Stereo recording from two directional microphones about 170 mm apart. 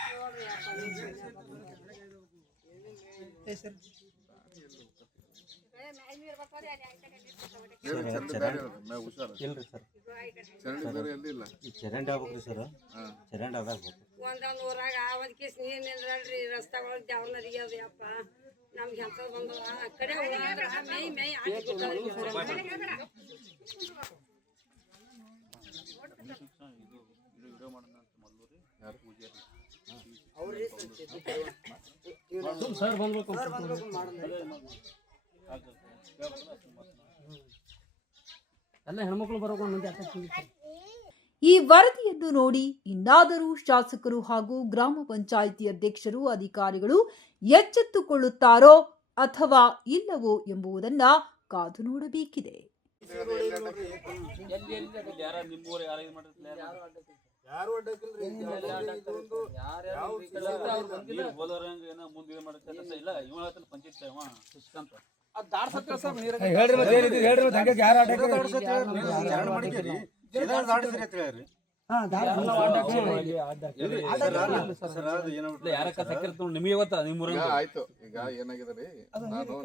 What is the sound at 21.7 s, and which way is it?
Speech, 65° right (ahead or behind).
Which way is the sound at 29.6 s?
70° right (ahead or behind).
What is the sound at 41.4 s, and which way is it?
A woman's voice, 25° left (ahead or behind).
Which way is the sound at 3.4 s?
45° right (ahead or behind).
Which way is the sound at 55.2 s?
Centre (ahead or behind).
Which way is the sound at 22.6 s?
70° right (ahead or behind).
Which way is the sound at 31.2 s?
90° right.